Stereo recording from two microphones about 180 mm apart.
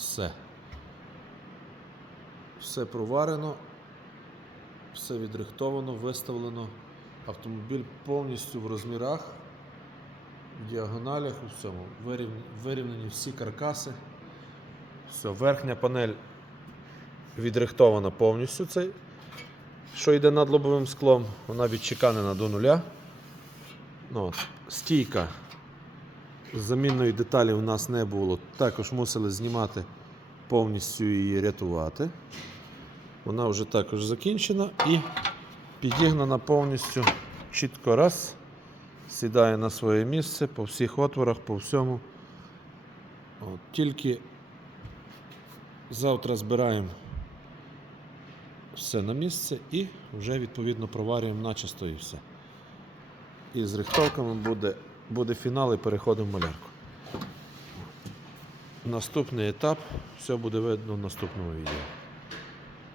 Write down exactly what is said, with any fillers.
Все. Все проварено, все відрихтовано, виставлено. Автомобіль повністю в розмірах, в діагоналях, у всьому. Вирівнені всі каркаси. Все, верхня панель відрихтована повністю, цей, що йде над лобовим склом, вона відчеканена до нуля. Ну, от. Стійка. Замінної деталі у нас не було, також мусили знімати, повністю її рятувати. Вона вже також закінчена і підігнана повністю чітко раз, сідає на своє місце по всіх отворах, по всьому. От, тільки завтра збираємо все на місце і вже відповідно проварюємо начисто і все. І з рихтовками буде, буде фінал і переходимо в малярку. Наступний етап, все буде видно в наступному відео.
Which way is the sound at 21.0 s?
5° right (ahead or behind).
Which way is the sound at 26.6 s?
10° right (ahead or behind).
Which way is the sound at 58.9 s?
5° left (ahead or behind).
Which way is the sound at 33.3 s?
20° right (ahead or behind).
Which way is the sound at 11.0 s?
20° right (ahead or behind).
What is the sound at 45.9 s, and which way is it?
A man's voice, 35° right (ahead or behind).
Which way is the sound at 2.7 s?
20° right (ahead or behind).